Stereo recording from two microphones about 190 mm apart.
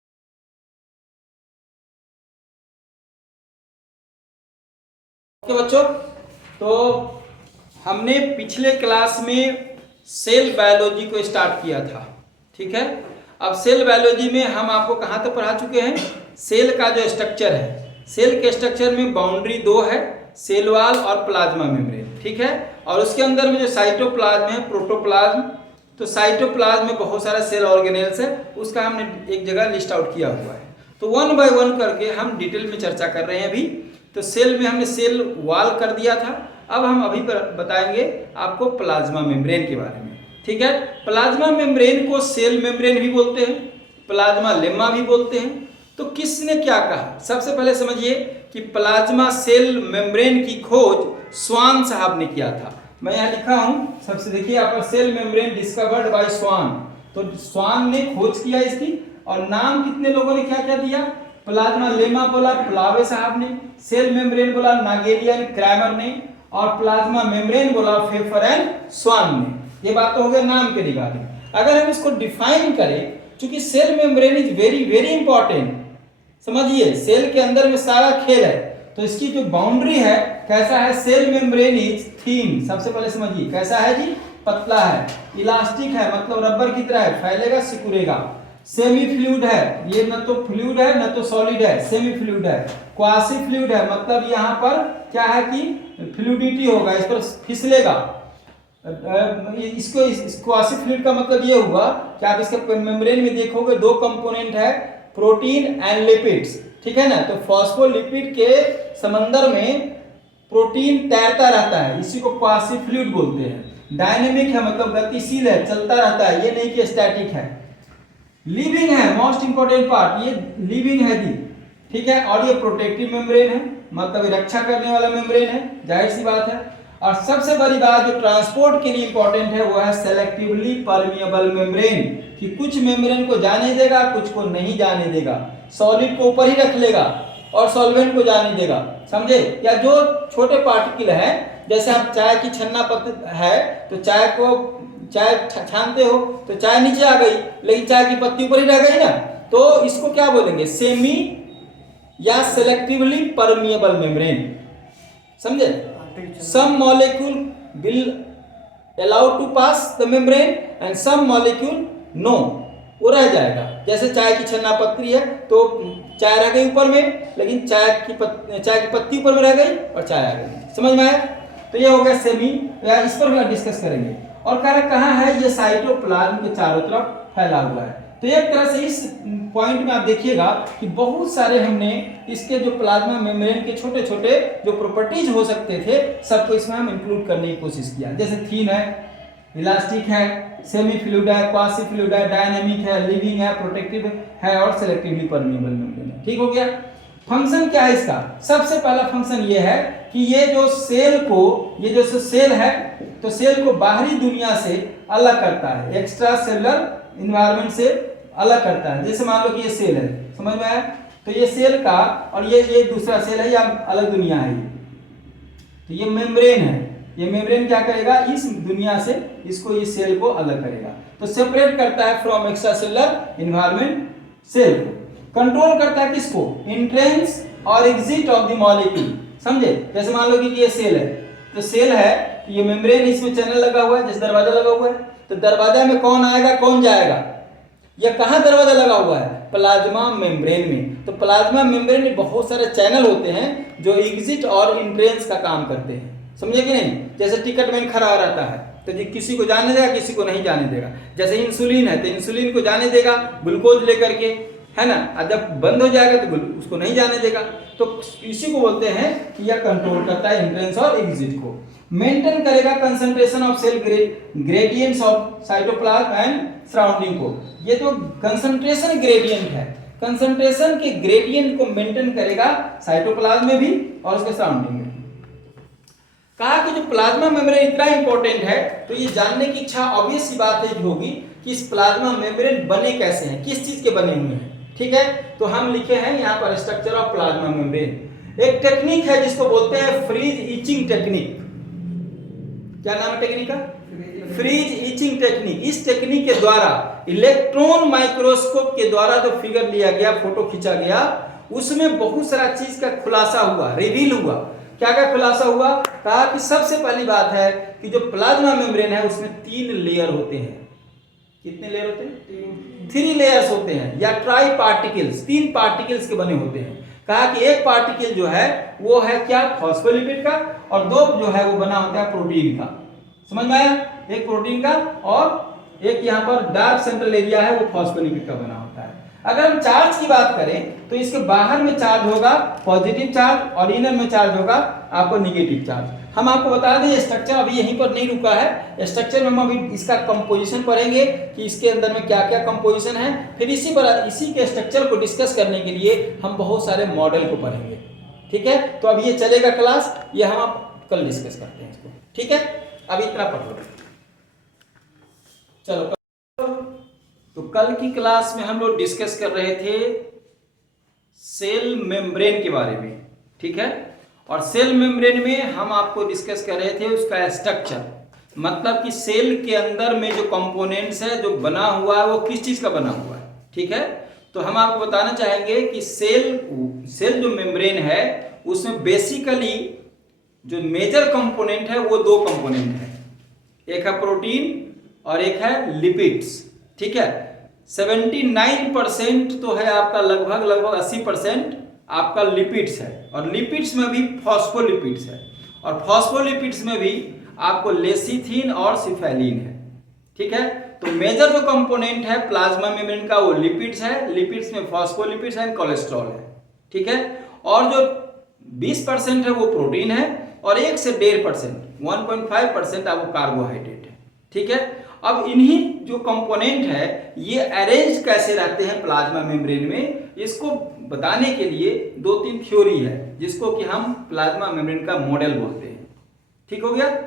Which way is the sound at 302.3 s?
10° right (ahead or behind).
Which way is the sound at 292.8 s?
15° right (ahead or behind).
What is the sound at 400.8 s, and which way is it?
Speech, 5° right (ahead or behind).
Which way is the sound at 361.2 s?
5° right (ahead or behind).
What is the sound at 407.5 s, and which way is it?
A man's voice, centre (ahead or behind).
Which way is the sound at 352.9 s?
20° right (ahead or behind).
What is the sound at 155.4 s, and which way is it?
A woman's voice, 25° right (ahead or behind).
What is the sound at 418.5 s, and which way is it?
A man's voice, 15° right (ahead or behind).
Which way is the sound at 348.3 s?
25° right (ahead or behind).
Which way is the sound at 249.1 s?
10° right (ahead or behind).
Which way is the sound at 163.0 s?
30° right (ahead or behind).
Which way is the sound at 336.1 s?
20° right (ahead or behind).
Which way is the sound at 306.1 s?
15° right (ahead or behind).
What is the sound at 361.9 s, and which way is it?
Speech, 5° right (ahead or behind).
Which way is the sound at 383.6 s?
Centre (ahead or behind).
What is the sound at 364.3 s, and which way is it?
Speech, 5° right (ahead or behind).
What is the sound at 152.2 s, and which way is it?
A woman's voice, 25° right (ahead or behind).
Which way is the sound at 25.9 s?
5° right (ahead or behind).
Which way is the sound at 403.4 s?
5° right (ahead or behind).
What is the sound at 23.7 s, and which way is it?
A man's voice, 5° left (ahead or behind).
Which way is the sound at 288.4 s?
15° right (ahead or behind).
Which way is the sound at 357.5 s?
5° right (ahead or behind).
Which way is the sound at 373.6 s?
Centre (ahead or behind).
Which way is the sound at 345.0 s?
25° right (ahead or behind).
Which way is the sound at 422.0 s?
10° right (ahead or behind).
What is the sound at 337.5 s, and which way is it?
A woman's voice, 30° right (ahead or behind).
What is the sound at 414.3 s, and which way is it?
A man's voice, centre (ahead or behind).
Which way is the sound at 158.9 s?
25° right (ahead or behind).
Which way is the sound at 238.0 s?
25° right (ahead or behind).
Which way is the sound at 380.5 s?
Centre (ahead or behind).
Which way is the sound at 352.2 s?
30° right (ahead or behind).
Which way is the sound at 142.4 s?
30° right (ahead or behind).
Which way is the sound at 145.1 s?
30° right (ahead or behind).